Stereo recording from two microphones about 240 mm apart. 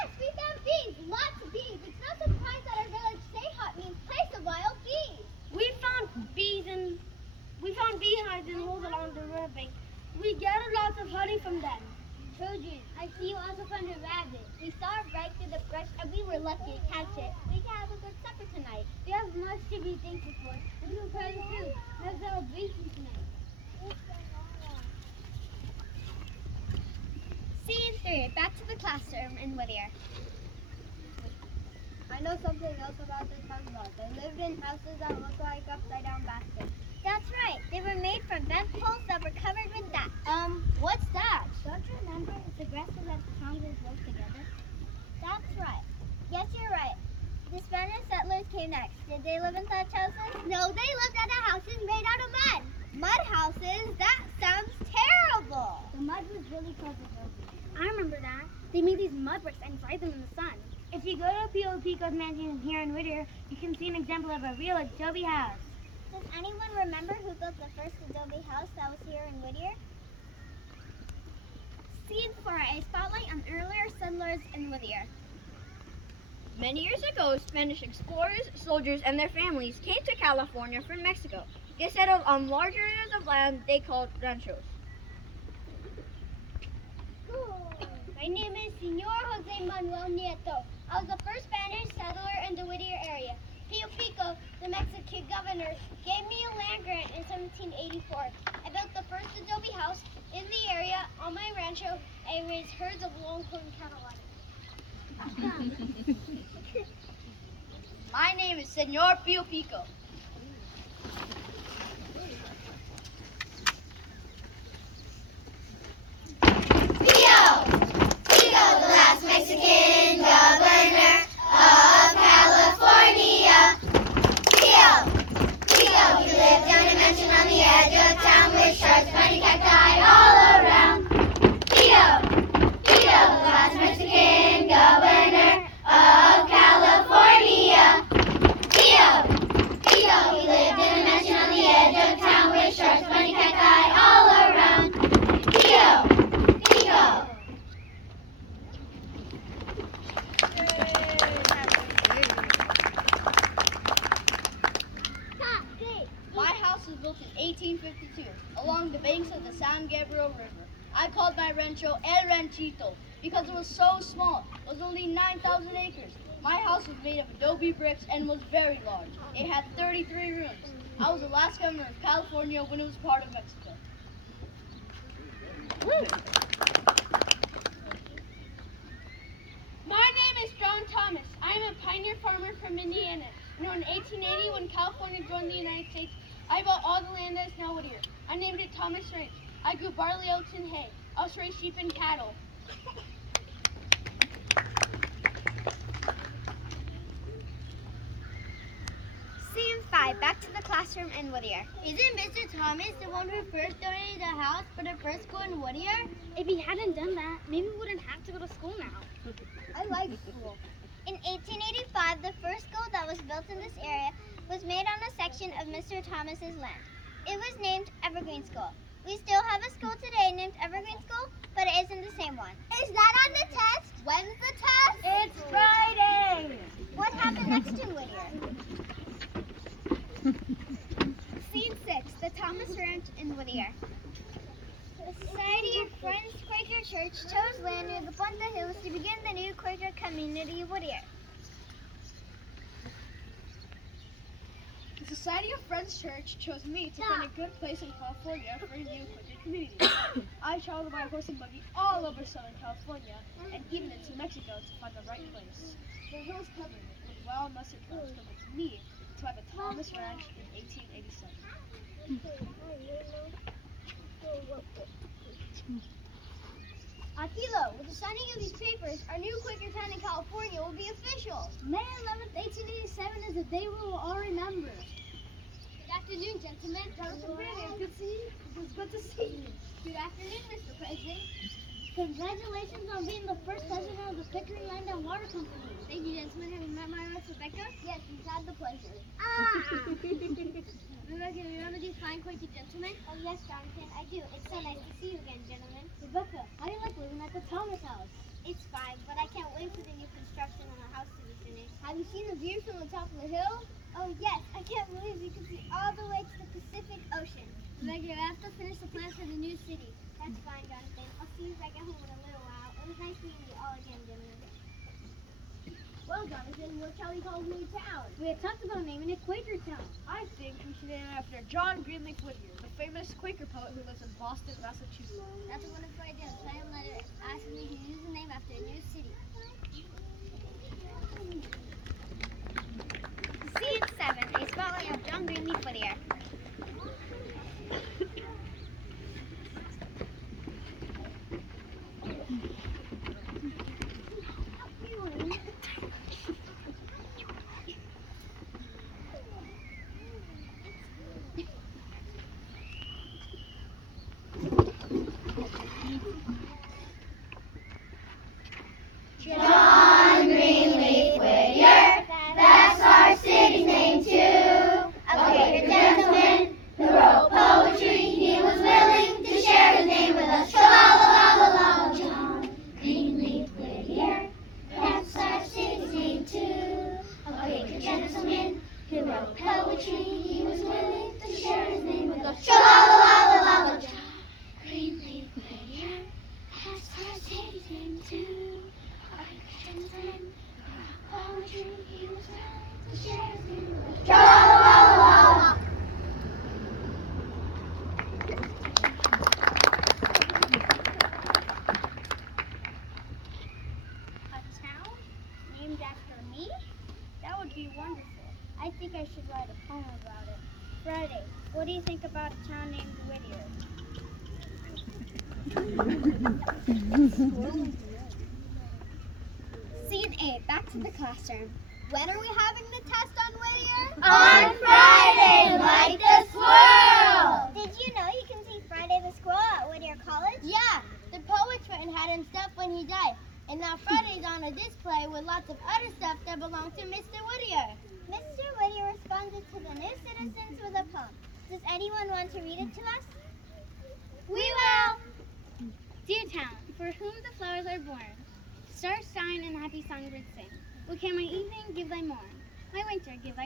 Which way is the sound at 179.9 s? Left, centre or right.
Left.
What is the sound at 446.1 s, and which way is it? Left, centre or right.
Speech, centre.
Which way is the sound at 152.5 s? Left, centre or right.
Left.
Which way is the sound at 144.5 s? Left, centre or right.
Right.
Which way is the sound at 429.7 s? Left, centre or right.
Centre.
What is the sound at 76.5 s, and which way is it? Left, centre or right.
A woman's voice, right.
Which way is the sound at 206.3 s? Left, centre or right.
Centre.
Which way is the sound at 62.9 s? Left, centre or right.
Right.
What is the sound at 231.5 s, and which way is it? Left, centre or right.
Speech, centre.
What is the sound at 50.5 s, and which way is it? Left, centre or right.
A child's voice, centre.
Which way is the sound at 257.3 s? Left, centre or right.
Centre.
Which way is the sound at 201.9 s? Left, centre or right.
Left.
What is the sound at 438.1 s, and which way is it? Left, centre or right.
A child's voice, centre.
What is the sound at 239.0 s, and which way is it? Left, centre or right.
A child's voice, centre.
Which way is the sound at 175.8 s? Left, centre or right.
Left.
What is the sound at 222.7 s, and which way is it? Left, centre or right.
A child's voice, centre.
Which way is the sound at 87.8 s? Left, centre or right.
Left.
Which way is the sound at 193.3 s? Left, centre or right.
Left.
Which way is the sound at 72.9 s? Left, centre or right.
Right.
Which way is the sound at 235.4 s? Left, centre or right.
Right.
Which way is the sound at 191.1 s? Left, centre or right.
Centre.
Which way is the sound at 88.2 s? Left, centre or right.
Centre.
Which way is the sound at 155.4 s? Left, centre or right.
Left.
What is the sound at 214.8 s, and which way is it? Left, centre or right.
A woman's voice, centre.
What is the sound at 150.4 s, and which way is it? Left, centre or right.
Run, left.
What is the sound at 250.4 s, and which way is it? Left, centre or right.
A woman's voice, centre.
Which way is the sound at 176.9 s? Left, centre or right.
Left.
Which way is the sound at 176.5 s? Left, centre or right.
Left.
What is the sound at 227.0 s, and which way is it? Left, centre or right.
Speech, centre.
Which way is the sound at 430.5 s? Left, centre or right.
Centre.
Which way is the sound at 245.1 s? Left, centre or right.
Centre.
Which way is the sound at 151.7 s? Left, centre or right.
Left.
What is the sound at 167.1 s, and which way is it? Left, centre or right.
Speech, centre.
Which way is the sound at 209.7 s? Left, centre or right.
Centre.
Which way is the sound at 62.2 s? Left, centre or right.
Centre.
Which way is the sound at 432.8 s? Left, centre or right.
Centre.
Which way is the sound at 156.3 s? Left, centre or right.
Left.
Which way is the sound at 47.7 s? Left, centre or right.
Centre.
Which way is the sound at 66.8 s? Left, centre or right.
Right.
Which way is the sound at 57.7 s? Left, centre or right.
Centre.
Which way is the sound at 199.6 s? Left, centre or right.
Centre.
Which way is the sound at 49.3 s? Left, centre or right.
Centre.